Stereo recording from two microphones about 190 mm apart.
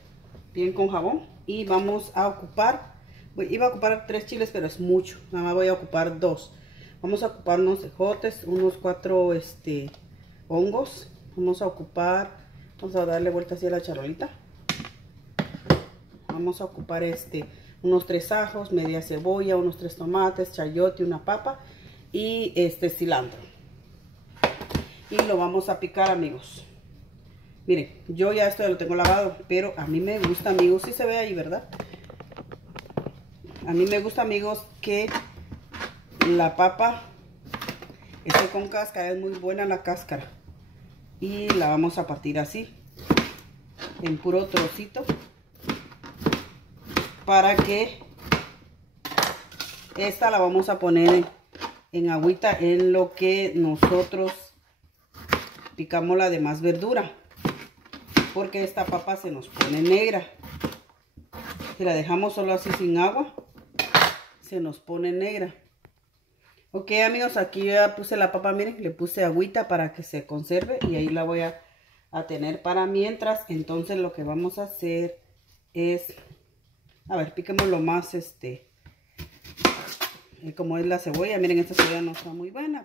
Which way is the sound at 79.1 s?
10° left (ahead or behind).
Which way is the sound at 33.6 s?
30° left (ahead or behind).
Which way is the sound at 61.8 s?
30° left (ahead or behind).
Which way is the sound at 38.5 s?
40° left (ahead or behind).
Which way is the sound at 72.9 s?
30° left (ahead or behind).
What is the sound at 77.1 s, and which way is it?
Speech, 35° left (ahead or behind).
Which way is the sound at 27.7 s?
35° left (ahead or behind).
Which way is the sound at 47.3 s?
30° left (ahead or behind).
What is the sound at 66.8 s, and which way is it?
Speech, 30° left (ahead or behind).